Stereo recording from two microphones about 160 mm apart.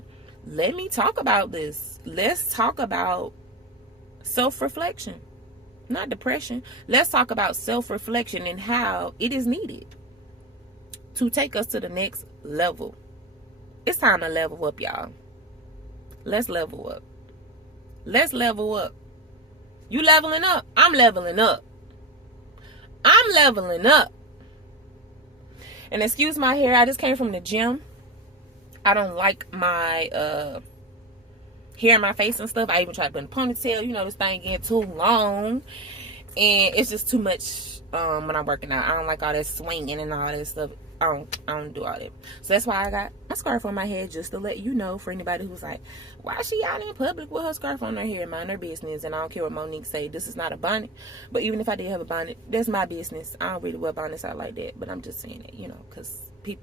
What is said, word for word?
let me talk about this. Let's talk about self-reflection, not depression. Let's talk about self-reflection and how it is needed to take us to the next level. It's time to level up, y'all. Let's level up. Let's level up. You leveling up? I'm leveling up. I'm leveling up. And excuse my hair. I just came from the gym. I don't like my uh, hair in my face and stuff. I even tried to put in a ponytail. You know, this thing getting too long. And it's just too much um, when I'm working out. I don't like all that swinging and all that stuff. I don't, I don't do all that. So that's why I got my scarf on my head, just to let you know, for anybody who's like, why is she out in public with her scarf on her hair? Mind her business. And I don't care what Monique say. This is not a bonnet. But even if I did have a bonnet, that's my business. I don't really wear bonnets out like that. But I'm just saying it, you know, because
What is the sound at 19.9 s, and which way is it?
A woman's voice, 30° right (ahead or behind).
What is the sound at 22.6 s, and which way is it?
Speech, 30° right (ahead or behind).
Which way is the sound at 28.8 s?
30° right (ahead or behind).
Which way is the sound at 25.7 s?
25° right (ahead or behind).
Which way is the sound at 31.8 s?
35° right (ahead or behind).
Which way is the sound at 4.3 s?
25° right (ahead or behind).